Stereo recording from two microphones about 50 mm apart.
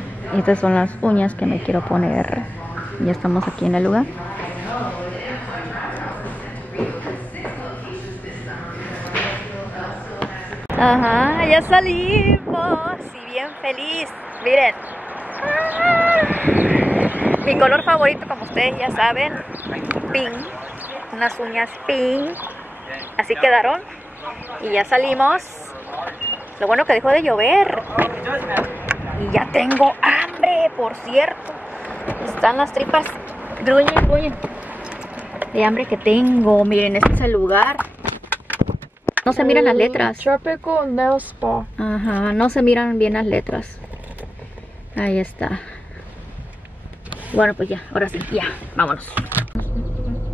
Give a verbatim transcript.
Estas son las uñas que me quiero poner. Ya estamos aquí en el lugar. Ajá, ya salimos. Y bien feliz. Miren. Mi color favorito, como ustedes ya saben, pink. Unas uñas pink. Así quedaron. Y ya salimos. Lo bueno que dejó de llover. Y ya tengo hambre, por cierto. Están las tripas gruñen, gruñen de hambre que tengo. Miren, este es el lugar. No se miran las letras. Tropical Nail Spa. Ajá, no se miran bien las letras. Ahí está. Bueno, pues ya, ahora sí, ya, vámonos.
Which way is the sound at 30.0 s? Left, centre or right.
Centre.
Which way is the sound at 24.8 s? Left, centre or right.
Right.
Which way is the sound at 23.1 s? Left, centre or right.
Centre.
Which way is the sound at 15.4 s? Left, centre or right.
Right.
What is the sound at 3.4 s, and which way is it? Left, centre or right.
A woman's voice, left.